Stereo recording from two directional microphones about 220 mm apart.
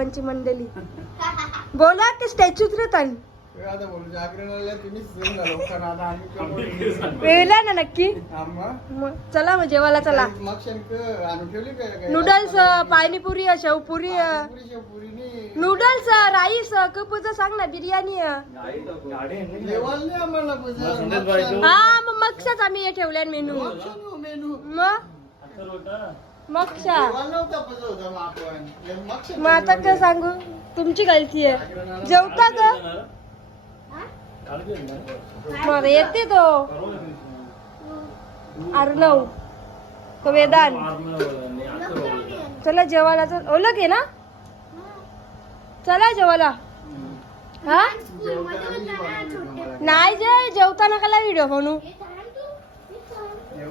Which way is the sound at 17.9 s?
15° left (ahead or behind).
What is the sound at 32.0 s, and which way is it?
Speech, 10° left (ahead or behind).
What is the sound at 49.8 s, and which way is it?
A woman's voice, 20° left (ahead or behind).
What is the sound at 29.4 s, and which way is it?
A woman's voice, 15° left (ahead or behind).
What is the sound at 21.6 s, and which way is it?
A woman's voice, 25° left (ahead or behind).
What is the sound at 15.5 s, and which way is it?
A woman's voice, 20° left (ahead or behind).